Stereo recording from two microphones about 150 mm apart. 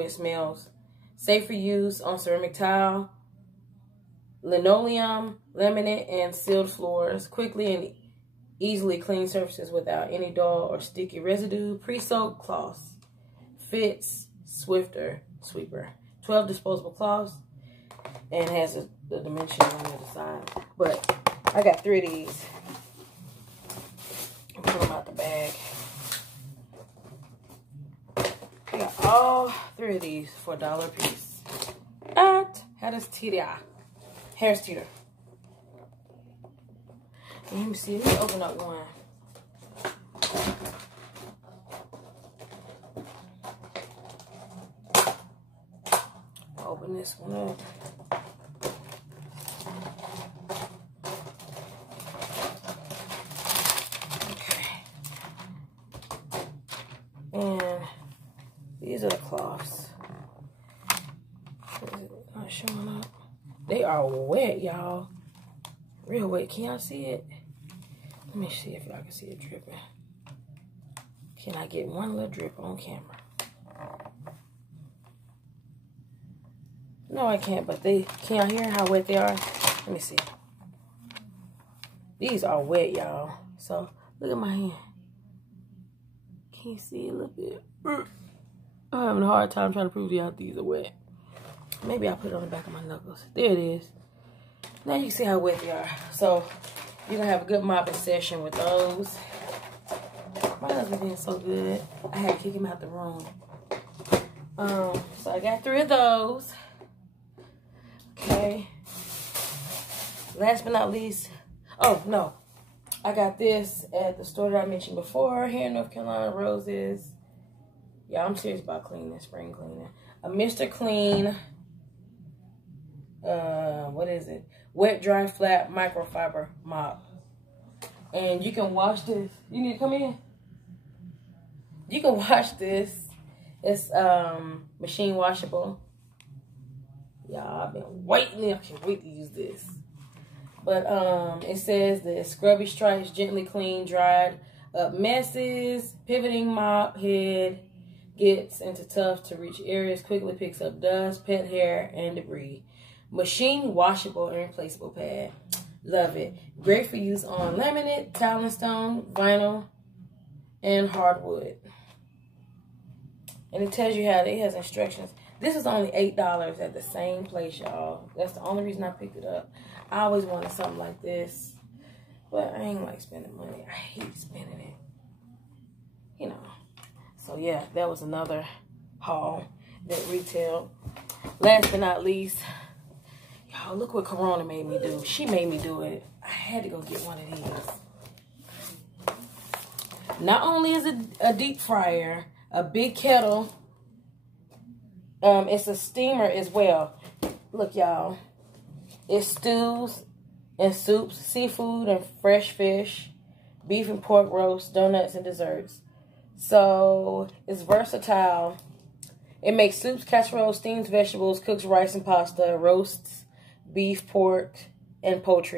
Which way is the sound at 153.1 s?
20° right (ahead or behind).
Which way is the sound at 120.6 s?
15° right (ahead or behind).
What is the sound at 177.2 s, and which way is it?
Speech, 15° left (ahead or behind).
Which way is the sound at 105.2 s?
5° left (ahead or behind).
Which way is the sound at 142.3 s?
15° right (ahead or behind).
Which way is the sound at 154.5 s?
20° right (ahead or behind).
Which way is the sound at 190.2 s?
25° right (ahead or behind).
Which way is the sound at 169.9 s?
20° right (ahead or behind).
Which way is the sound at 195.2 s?
15° right (ahead or behind).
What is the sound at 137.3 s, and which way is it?
Speech, 20° right (ahead or behind).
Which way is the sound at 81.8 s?
20° right (ahead or behind).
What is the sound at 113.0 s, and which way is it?
Speech, 20° right (ahead or behind).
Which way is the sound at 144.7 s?
15° right (ahead or behind).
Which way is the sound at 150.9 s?
15° right (ahead or behind).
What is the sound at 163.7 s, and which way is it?
A woman's voice, 10° right (ahead or behind).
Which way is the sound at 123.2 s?
15° right (ahead or behind).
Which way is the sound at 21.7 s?
10° left (ahead or behind).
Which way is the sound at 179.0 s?
10° right (ahead or behind).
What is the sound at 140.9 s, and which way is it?
Speech, 10° right (ahead or behind).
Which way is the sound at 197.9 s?
25° right (ahead or behind).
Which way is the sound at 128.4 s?
25° right (ahead or behind).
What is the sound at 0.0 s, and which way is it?
Speech, 15° right (ahead or behind).